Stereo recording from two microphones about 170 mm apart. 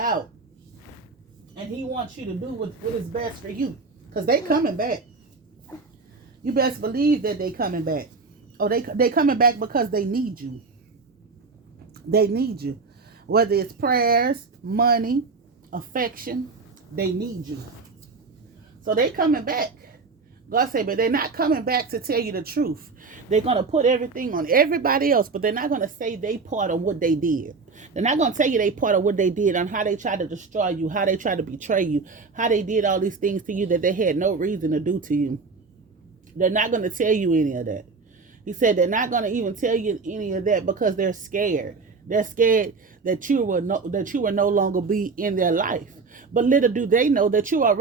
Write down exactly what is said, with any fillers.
out. And he wants you to do what, what is best for you. Because they coming back. You best believe that they coming back. Oh, they they coming back because they need you. They need you. Whether it's prayers, money, affection, they need you. So they coming back. God said, but they're not coming back to tell you the truth. They're going to put everything on everybody else, but they're not going to say they part of what they did. They're not going to tell you they part of what they did on how they tried to destroy you, how they tried to betray you, how they did all these things to you that they had no reason to do to you. They're not going to tell you any of that. He said they're not going to even tell you any of that because they're scared. They're scared that you will no, that you will no longer be in their life. But little do they know that you are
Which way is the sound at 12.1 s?
70° right (ahead or behind).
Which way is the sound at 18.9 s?
55° right (ahead or behind).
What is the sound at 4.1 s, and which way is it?
A woman's voice, 60° right (ahead or behind).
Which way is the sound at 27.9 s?
45° right (ahead or behind).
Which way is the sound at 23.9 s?
50° right (ahead or behind).